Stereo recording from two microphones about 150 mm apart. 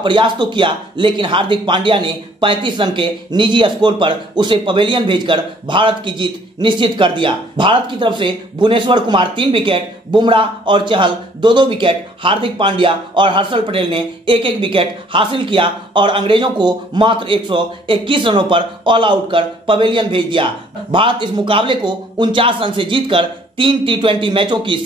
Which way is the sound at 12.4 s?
35° right (ahead or behind).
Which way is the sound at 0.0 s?
35° right (ahead or behind).